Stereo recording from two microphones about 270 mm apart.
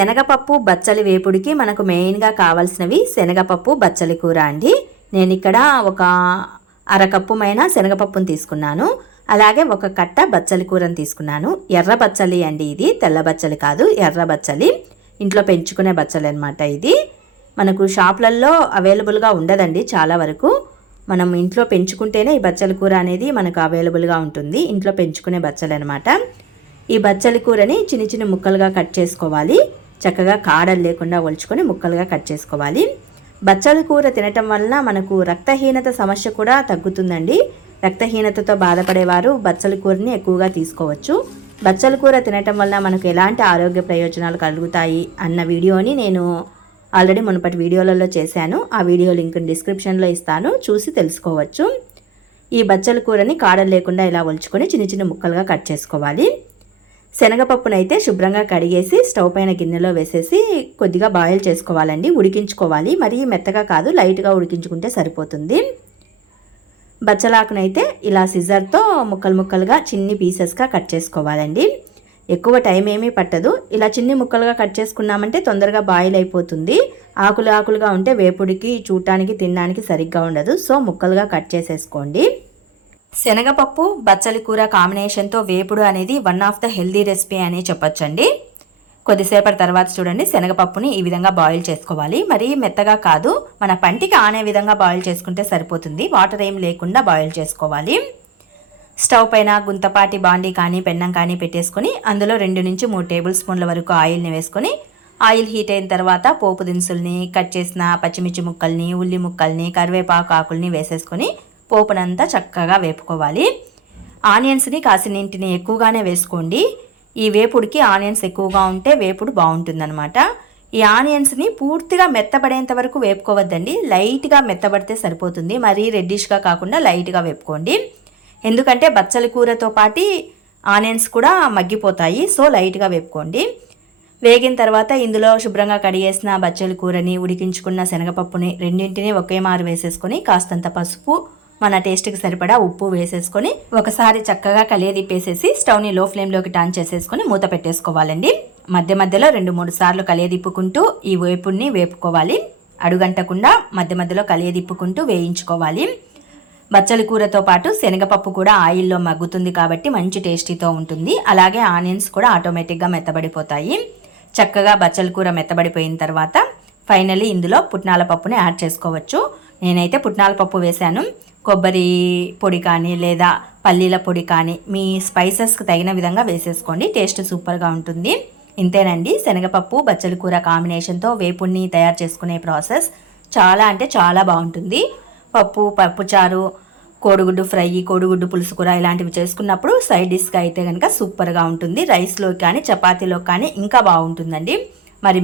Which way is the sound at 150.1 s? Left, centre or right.
Centre.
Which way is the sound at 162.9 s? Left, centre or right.
Right.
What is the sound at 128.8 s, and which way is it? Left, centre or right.
A woman's voice, centre.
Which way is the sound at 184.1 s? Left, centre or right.
Centre.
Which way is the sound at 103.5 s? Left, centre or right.
Right.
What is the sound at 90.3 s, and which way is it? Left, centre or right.
A woman's voice, right.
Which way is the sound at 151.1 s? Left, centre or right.
Right.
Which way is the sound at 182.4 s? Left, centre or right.
Right.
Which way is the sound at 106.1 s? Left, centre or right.
Right.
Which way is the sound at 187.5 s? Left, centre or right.
Centre.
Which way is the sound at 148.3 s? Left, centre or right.
Right.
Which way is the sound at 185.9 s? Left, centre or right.
Centre.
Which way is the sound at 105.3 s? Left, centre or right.
Centre.